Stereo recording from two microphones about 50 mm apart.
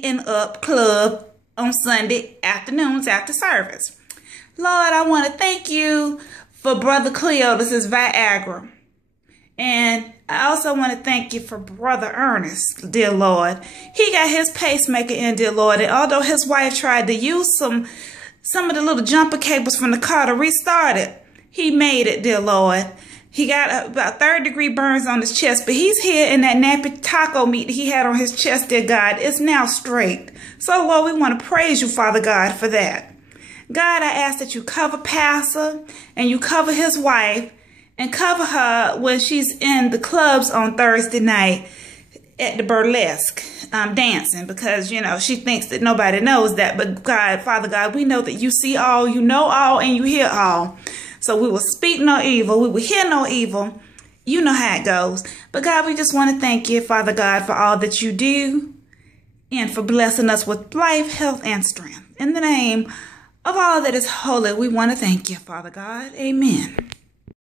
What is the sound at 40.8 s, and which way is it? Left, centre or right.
Speech, centre.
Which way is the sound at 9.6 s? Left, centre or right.
Left.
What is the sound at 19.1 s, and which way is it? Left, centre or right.
A woman's voice, centre.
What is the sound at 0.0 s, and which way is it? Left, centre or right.
A woman's voice, centre.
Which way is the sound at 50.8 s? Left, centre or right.
Centre.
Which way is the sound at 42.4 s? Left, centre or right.
Centre.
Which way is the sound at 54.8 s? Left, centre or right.
Centre.